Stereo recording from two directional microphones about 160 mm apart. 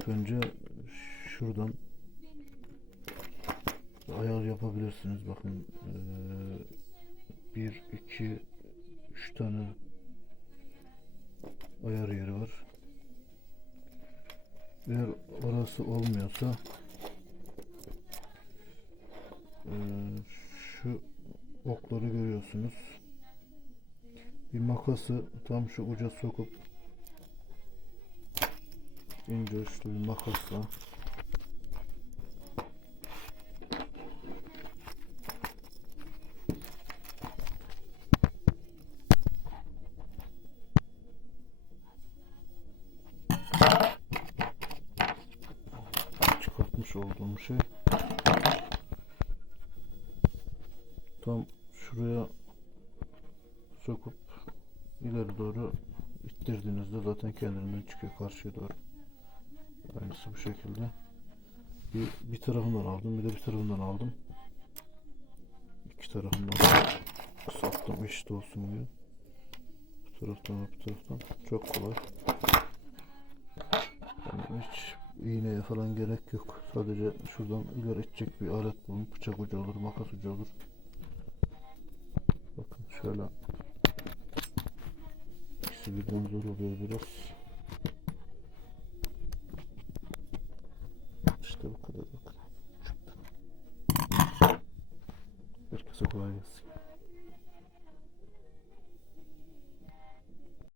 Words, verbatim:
Önce şuradan ayar yapabilirsiniz. Bakın bir iki üç tane ayar yeri var. Eğer orası olmuyorsa şu okları görüyorsunuz. Bir makası tam şu uca sokup ince uçlu bir makasla çıkartmış olduğum şey tam şuraya sokup ileri doğru ittirdiğinizde zaten kendiliğinden çıkıyor karşıya doğru. Aynısı bu şekilde. Bir, bir tarafından aldım, bir de bir tarafından aldım. İki tarafından kısalttım eşit olsun diye. Bu taraftan ve bu taraftan çok kolay. Yani hiç iğneye falan gerek yok. Sadece şuradan ileri itecek bir alet bulun. Bıçak ucu olur, makas ucu olur. Bakın şöyle. İkisi birden zor oluyor biraz. İşte bu kadar bakın. Çıktı. Herkese kolay gelsin.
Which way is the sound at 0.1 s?
5° left (ahead or behind).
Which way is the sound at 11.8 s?
15° left (ahead or behind).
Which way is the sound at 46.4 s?
5° right (ahead or behind).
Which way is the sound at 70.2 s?
25° left (ahead or behind).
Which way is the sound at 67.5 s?
Centre (ahead or behind).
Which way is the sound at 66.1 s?
10° left (ahead or behind).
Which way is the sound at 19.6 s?
15° left (ahead or behind).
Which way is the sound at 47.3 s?
5° right (ahead or behind).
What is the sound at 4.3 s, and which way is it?
Speech, 5° left (ahead or behind).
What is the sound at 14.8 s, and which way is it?
Speech, 15° left (ahead or behind).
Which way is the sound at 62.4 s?
10° left (ahead or behind).